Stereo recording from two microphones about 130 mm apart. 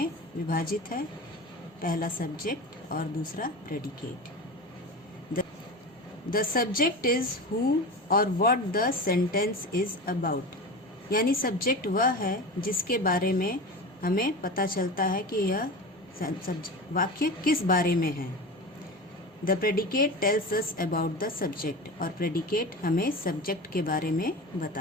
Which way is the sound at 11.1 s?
90° left.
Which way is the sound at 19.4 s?
90° left.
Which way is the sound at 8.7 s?
90° left.